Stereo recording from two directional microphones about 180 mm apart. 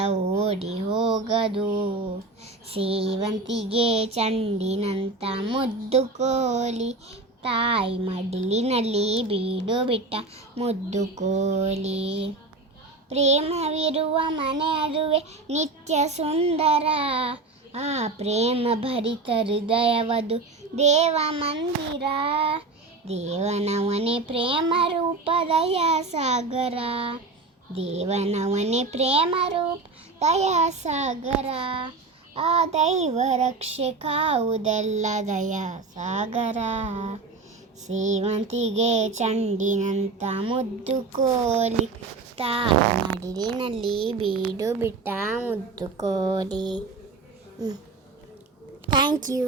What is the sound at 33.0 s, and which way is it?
Child singing, 40° right (ahead or behind).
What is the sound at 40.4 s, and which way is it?
A woman's voice, 30° right (ahead or behind).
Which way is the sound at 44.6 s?
15° right (ahead or behind).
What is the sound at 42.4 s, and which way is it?
Child singing, 30° right (ahead or behind).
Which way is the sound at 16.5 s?
35° right (ahead or behind).